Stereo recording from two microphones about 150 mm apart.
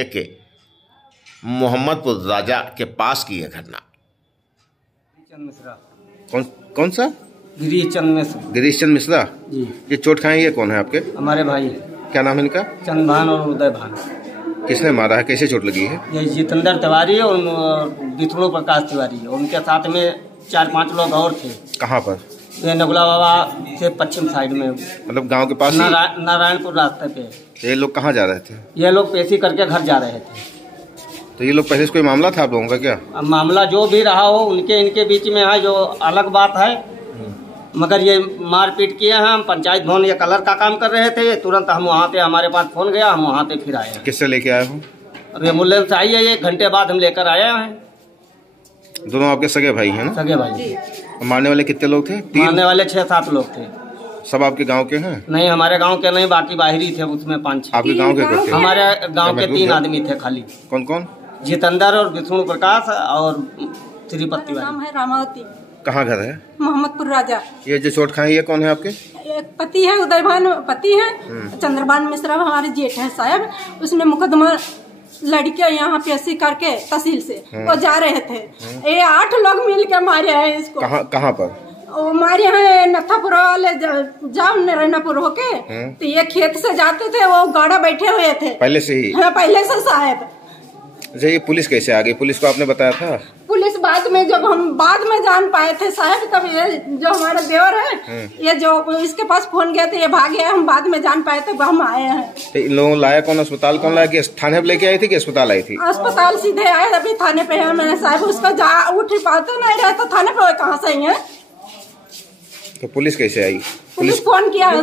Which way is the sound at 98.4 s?
45° left (ahead or behind).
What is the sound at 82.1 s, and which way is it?
A woman's voice, 40° left (ahead or behind).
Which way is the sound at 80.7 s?
5° left (ahead or behind).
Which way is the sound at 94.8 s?
35° left (ahead or behind).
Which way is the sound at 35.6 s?
Centre (ahead or behind).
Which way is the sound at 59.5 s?
Centre (ahead or behind).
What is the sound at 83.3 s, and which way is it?
A woman's voice, 30° left (ahead or behind).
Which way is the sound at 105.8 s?
30° left (ahead or behind).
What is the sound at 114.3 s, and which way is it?
A woman's voice, 40° left (ahead or behind).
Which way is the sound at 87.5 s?
45° left (ahead or behind).